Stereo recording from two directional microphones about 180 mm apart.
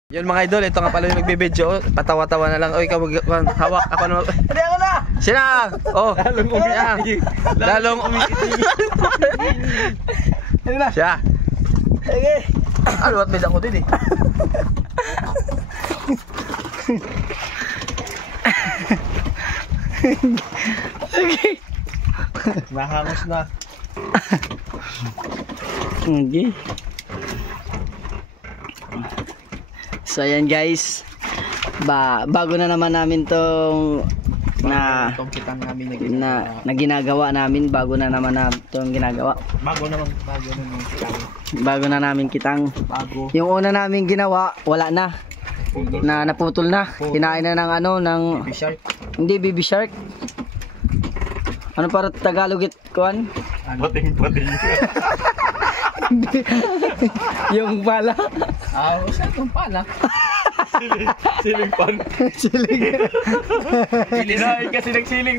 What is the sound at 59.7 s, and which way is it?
Speech, 35° left (ahead or behind).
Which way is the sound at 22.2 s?
25° left (ahead or behind).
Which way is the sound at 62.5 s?
25° left (ahead or behind).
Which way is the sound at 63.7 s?
25° left (ahead or behind).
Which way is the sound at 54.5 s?
25° left (ahead or behind).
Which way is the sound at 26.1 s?
50° left (ahead or behind).